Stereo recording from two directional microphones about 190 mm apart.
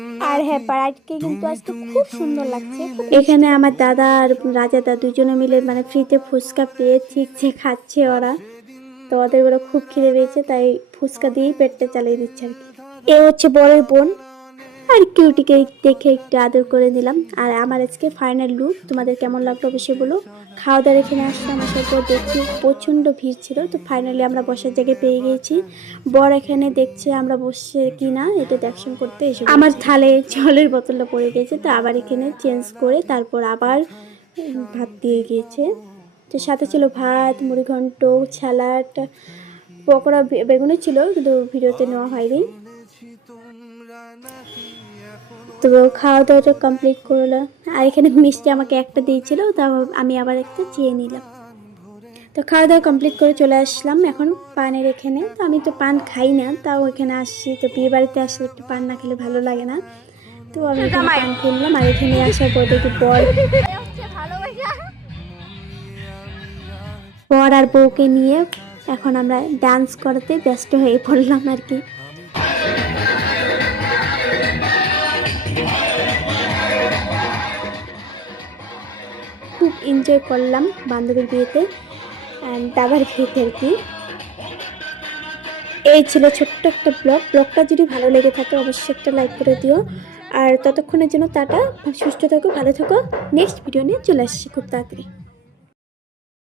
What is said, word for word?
আর হ্যাঁ, পাড়াকে কিন্তু আজকে খুব সুন্দর লাগছে। এখানে আমার দাদা আর রাজাদা দুজনে মিলে মানে ফ্রিতে ফুচকা পেয়ে ঠিকছে খাচ্ছে ওরা। তো ওদের ওরা খুব খিদে পেয়েছে, তাই ফুচকা দিয়েই পেটটা চালিয়ে দিচ্ছে আর কি। এ হচ্ছে বড়ের বোন, আর কিউটিকে দেখে একটু আদর করে নিলাম। আর আমার আজকে ফাইনাল লুক তোমাদের কেমন লাগলো অবশ্যই বলো। খাওয়া দাওয়ার এখানে আসলাম, আসার পর দেখছি প্রচণ্ড ভিড় ছিল। তো ফাইনালি আমরা বসার জায়গায় পেয়ে গিয়েছি। বর এখানে দেখছে আমরা বসে কিনা এটা দেখশন করতে এসে আমার থালে জলের বোতলটা পড়ে গেছে, তো আবার এখানে চেঞ্জ করে তারপর আবার ভাত দিয়ে গিয়েছে। তো সাথে ছিল ভাত, মুড়িঘণ্ট, স্যালাড, পকোড়া, বেগুনও ছিল কিন্তু ভিডিওতে নেওয়া হয়নি। তো খাওয়া দাওয়াটা কমপ্লিট করলাম। আর এখানে মিষ্টি আমাকে একটা দিয়েছিল, তা আমি আবার একটা চেয়ে নিলাম। তো খাওয়া দাওয়া কমপ্লিট করে চলে আসলাম এখন পানের এখানে। তো আমি তো পান খাই না, তাও এখানে আসছি। তো বিয়ে বাড়িতে আসলে একটু পান না খেলে ভালো লাগে না। তো আমি এখানে পান কিনলাম। আর এখানে আসার পর দেখি বর বর আর বউকে নিয়ে এখন আমরা ডান্স করতে ব্যস্ত হয়ে পড়লাম আর কি। খুব এনজয় করলাম বান্ধবীর বিয়েতে, দাবার বিয়েতে আর কি। এই ছিল ছোট্ট একটা ব্লগ। ব্লগটা যদি ভালো লেগে থাকে অবশ্যই একটা লাইক করে দিও। আর ততক্ষণের জন্য টাটা, সুস্থ থাকো, ভালো থাকো। নেক্সট ভিডিও নিয়ে চলে আসছি খুব তাড়াতাড়ি।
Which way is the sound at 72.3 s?
45° left (ahead or behind).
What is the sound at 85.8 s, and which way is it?
A woman's voice, 40° right (ahead or behind).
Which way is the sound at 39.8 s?
40° right (ahead or behind).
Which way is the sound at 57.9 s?
45° right (ahead or behind).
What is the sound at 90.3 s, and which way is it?
A woman's voice, 45° right (ahead or behind).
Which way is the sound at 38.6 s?
35° right (ahead or behind).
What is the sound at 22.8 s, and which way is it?
A woman's voice, 40° right (ahead or behind).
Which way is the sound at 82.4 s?
35° right (ahead or behind).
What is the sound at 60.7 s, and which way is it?
A woman's voice, 15° right (ahead or behind).